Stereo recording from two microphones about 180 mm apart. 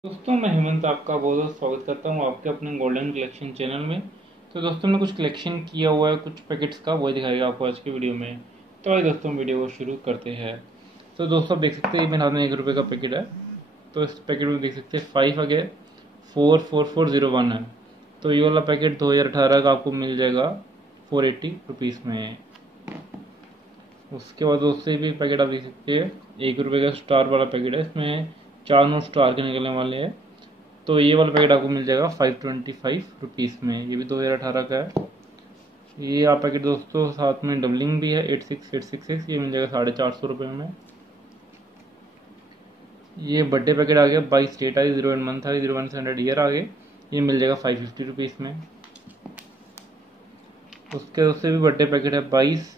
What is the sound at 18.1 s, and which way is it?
A man's voice, 25° right (ahead or behind).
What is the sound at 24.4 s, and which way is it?
A man's voice, 20° right (ahead or behind).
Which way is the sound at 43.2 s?
20° right (ahead or behind).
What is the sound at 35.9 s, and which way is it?
Speech, 20° right (ahead or behind).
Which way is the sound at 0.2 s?
40° right (ahead or behind).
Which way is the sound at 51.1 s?
20° right (ahead or behind).